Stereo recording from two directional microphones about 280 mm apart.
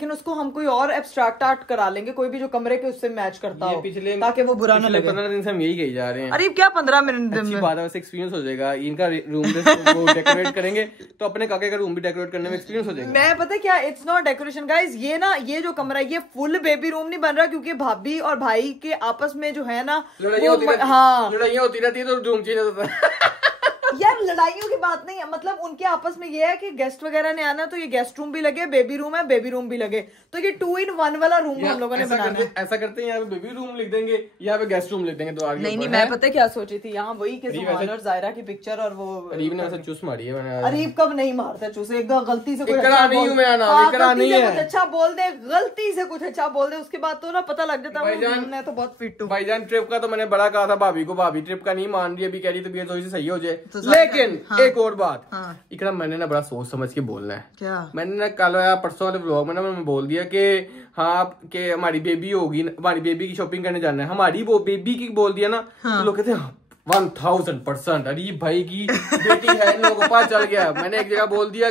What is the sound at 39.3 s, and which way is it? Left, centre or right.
A man's voice, centre.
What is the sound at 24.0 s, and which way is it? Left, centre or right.
Speech, centre.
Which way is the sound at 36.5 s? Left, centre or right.
Centre.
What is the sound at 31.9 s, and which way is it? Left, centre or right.
Speech, left.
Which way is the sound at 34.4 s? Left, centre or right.
Centre.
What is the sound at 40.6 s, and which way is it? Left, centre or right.
Speech, centre.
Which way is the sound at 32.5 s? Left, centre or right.
Centre.